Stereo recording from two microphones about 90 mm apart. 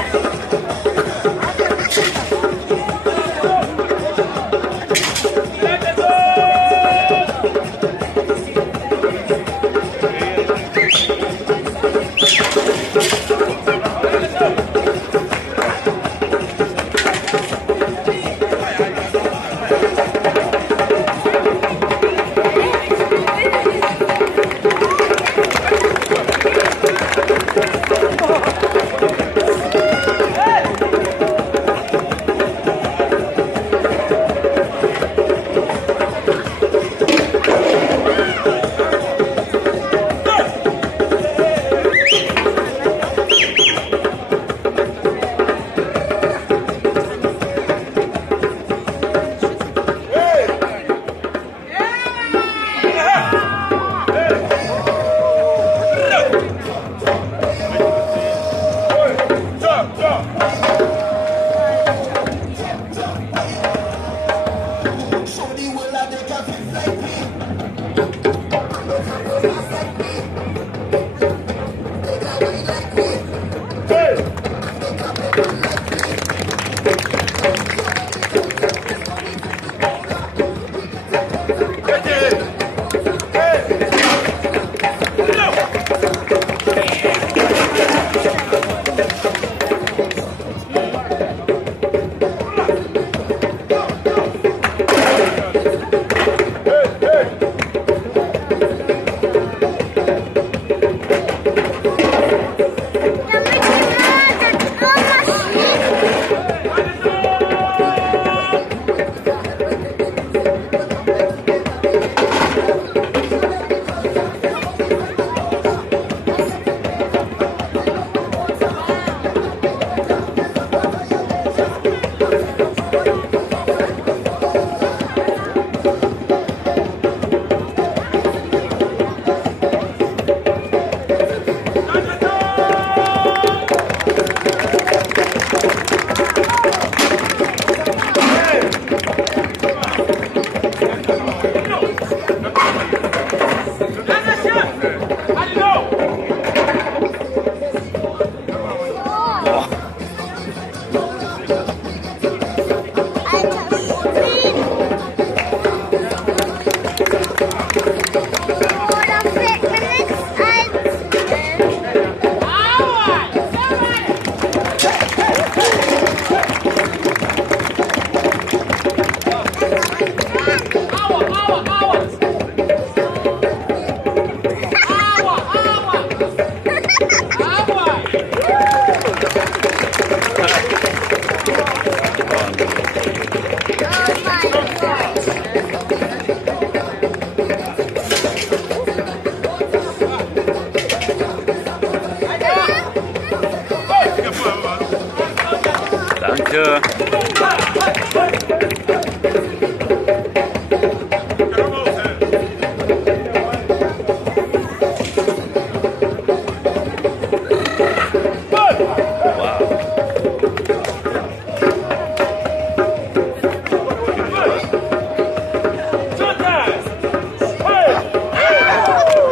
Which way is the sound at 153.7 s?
25° right (ahead or behind).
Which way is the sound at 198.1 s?
15° right (ahead or behind).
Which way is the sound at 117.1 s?
20° right (ahead or behind).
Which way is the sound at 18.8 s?
15° right (ahead or behind).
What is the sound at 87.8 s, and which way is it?
Music, 25° right (ahead or behind).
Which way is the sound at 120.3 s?
35° right (ahead or behind).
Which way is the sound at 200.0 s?
15° right (ahead or behind).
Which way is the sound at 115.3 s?
20° right (ahead or behind).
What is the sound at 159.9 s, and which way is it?
Children playing, 5° right (ahead or behind).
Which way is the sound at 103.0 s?
20° right (ahead or behind).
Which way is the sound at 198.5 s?
15° right (ahead or behind).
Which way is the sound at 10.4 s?
25° right (ahead or behind).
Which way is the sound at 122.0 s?
20° right (ahead or behind).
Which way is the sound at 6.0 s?
30° right (ahead or behind).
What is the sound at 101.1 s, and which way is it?
Music, 15° right (ahead or behind).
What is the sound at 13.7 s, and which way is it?
Music, 15° right (ahead or behind).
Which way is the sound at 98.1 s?
20° right (ahead or behind).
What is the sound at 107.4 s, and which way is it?
Music, 10° right (ahead or behind).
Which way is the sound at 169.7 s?
5° right (ahead or behind).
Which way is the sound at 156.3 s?
40° right (ahead or behind).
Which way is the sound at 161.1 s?
15° right (ahead or behind).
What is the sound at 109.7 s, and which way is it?
Music, 20° right (ahead or behind).